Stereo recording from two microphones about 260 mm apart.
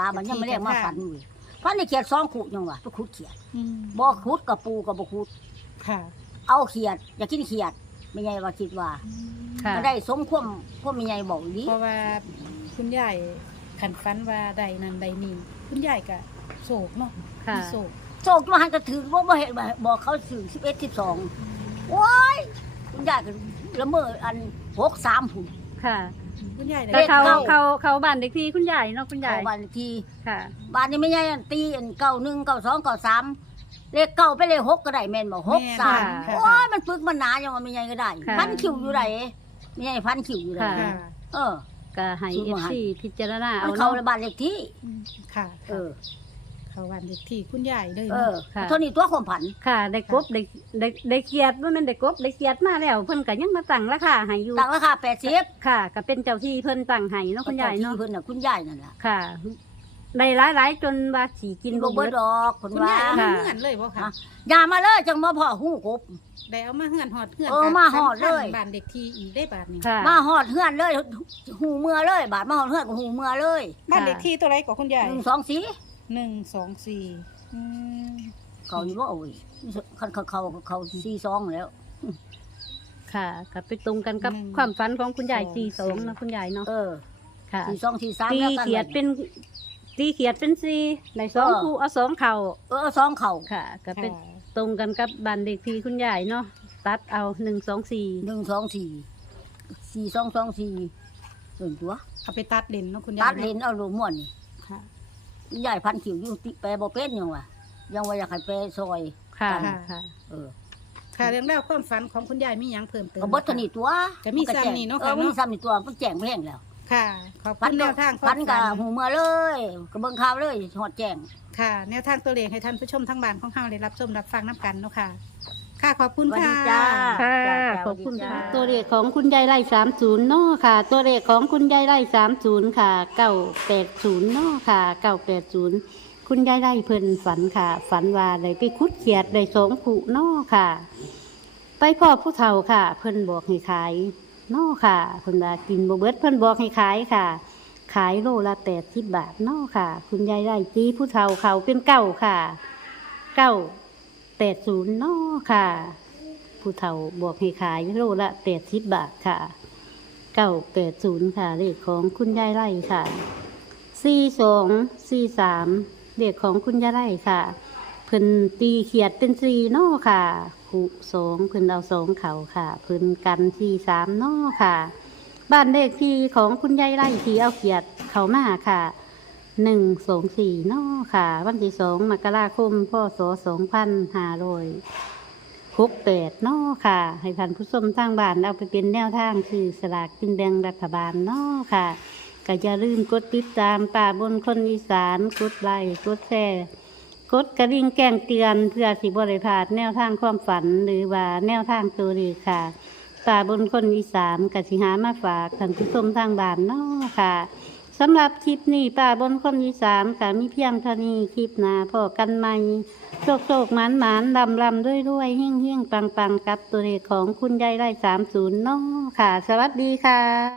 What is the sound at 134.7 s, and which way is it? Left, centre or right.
Speech, centre.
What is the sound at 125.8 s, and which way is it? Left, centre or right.
Speech, left.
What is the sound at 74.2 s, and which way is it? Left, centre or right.
A woman's voice, left.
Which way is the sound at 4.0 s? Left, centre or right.
Centre.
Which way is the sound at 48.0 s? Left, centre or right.
Centre.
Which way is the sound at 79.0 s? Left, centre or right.
Centre.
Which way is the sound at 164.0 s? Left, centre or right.
Centre.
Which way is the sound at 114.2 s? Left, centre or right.
Left.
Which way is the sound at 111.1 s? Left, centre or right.
Left.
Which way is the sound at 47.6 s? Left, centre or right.
Left.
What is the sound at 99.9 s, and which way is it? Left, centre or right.
Speech, centre.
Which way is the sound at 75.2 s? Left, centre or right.
Centre.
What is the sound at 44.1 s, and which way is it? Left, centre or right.
A woman's voice, centre.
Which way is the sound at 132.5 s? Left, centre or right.
Centre.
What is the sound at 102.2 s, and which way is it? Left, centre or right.
A woman's voice, left.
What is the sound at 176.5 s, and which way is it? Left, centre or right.
Speech, centre.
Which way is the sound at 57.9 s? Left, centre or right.
Centre.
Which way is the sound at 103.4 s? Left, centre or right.
Centre.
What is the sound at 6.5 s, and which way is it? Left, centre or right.
A woman's voice, centre.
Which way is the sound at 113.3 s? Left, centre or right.
Centre.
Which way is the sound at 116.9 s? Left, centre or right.
Left.